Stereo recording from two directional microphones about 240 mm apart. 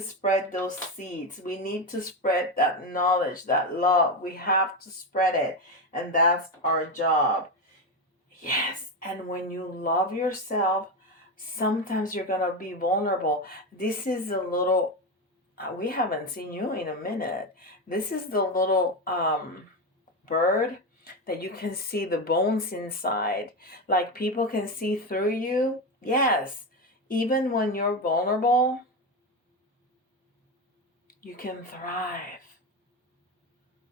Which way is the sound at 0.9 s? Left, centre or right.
Left.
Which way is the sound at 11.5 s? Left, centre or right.
Left.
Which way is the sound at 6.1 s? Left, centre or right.
Left.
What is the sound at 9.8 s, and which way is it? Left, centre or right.
Speech, left.